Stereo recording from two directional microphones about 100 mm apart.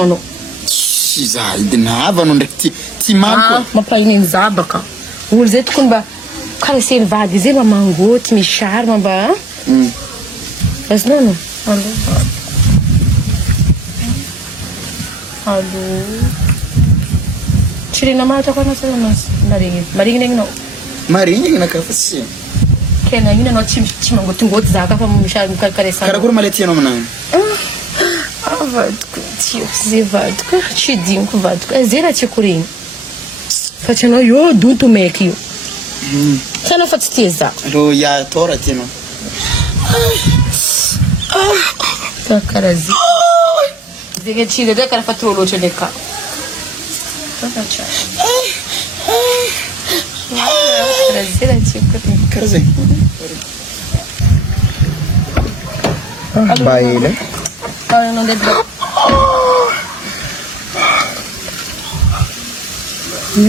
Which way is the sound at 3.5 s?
55° left (ahead or behind).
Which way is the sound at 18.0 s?
20° left (ahead or behind).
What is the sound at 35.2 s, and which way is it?
Speech, 45° left (ahead or behind).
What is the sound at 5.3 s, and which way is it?
Speech, 15° right (ahead or behind).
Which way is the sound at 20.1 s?
20° left (ahead or behind).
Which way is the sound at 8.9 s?
10° right (ahead or behind).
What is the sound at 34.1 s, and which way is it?
Speech, 25° left (ahead or behind).